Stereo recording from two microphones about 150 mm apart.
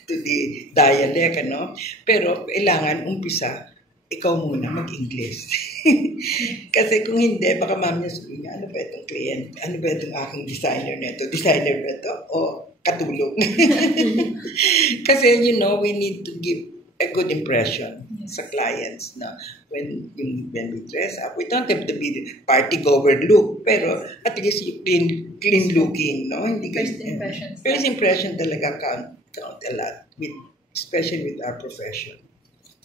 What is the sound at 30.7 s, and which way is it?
Speech, 90° left.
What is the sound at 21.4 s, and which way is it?
Speech, 90° left.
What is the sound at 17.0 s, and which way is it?
Speech, 90° left.